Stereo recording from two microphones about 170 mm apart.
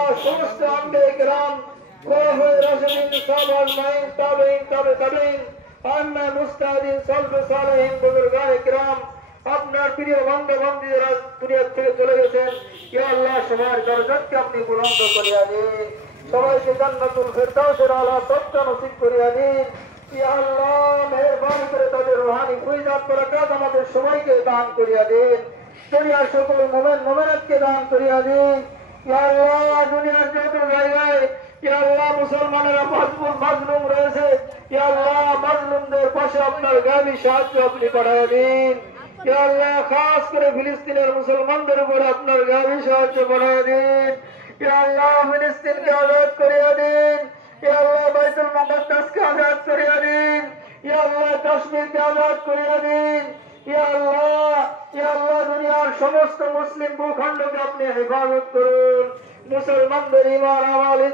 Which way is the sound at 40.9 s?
55° right (ahead or behind).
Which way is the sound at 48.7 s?
65° right (ahead or behind).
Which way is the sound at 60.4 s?
50° right (ahead or behind).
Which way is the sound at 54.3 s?
35° right (ahead or behind).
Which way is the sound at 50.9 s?
45° right (ahead or behind).